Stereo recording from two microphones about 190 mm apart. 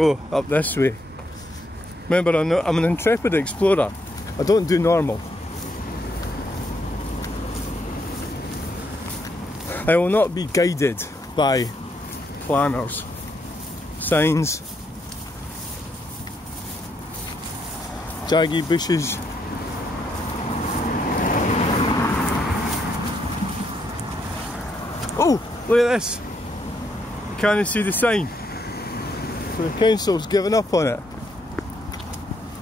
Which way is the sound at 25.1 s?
20° left (ahead or behind).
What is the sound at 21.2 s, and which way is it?
Vehicle, 35° left (ahead or behind).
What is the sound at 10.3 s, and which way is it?
Speech, 20° left (ahead or behind).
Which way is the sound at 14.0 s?
10° left (ahead or behind).